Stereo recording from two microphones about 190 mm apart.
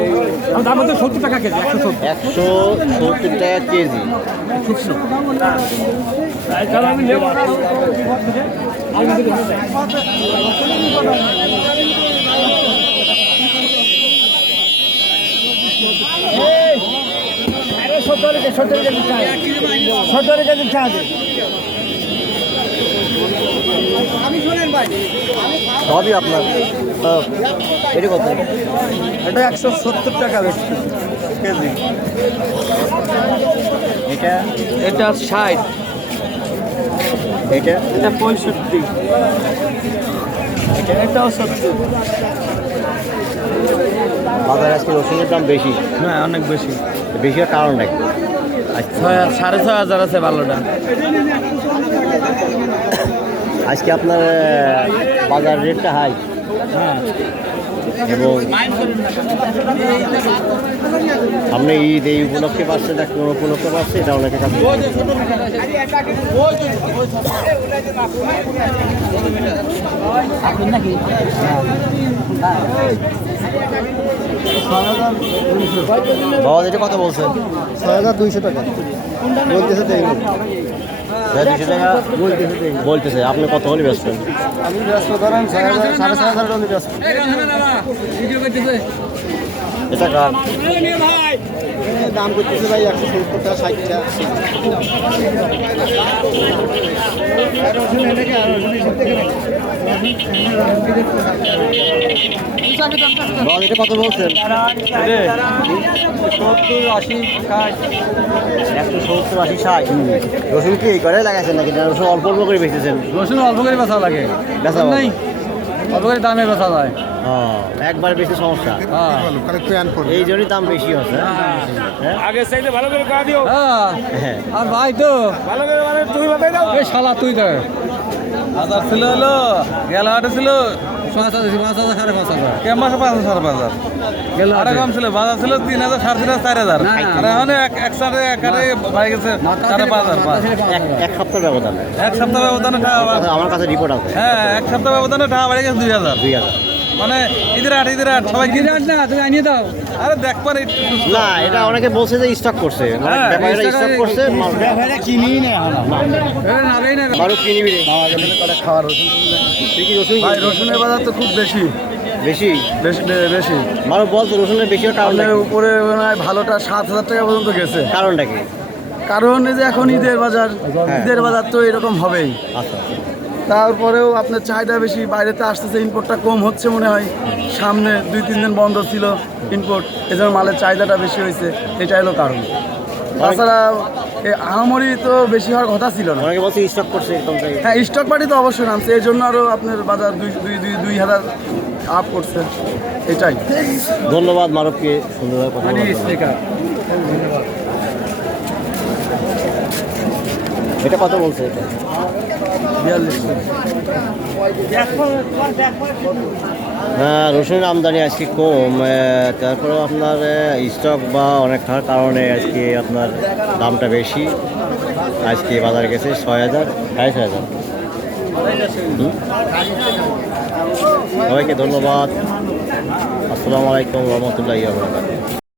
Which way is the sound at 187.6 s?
5° left (ahead or behind).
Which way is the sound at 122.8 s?
5° left (ahead or behind).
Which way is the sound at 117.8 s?
10° right (ahead or behind).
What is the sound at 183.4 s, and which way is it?
A man's voice, 5° left (ahead or behind).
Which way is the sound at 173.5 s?
5° right (ahead or behind).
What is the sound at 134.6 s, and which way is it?
A man's voice, 10° left (ahead or behind).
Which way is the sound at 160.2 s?
5° right (ahead or behind).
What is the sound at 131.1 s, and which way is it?
Speech, 70° right (ahead or behind).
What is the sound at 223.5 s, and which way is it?
Speech, 5° right (ahead or behind).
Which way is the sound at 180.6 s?
5° left (ahead or behind).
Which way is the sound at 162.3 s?
5° right (ahead or behind).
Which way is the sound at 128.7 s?
25° left (ahead or behind).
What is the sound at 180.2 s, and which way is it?
Speech, 5° left (ahead or behind).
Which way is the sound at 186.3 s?
10° right (ahead or behind).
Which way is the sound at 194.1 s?
Centre (ahead or behind).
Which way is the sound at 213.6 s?
Centre (ahead or behind).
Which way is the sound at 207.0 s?
5° right (ahead or behind).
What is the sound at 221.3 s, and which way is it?
Speech, centre (ahead or behind).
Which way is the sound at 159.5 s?
25° left (ahead or behind).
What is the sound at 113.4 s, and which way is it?
A man's voice, centre (ahead or behind).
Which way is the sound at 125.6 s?
20° right (ahead or behind).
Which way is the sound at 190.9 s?
5° left (ahead or behind).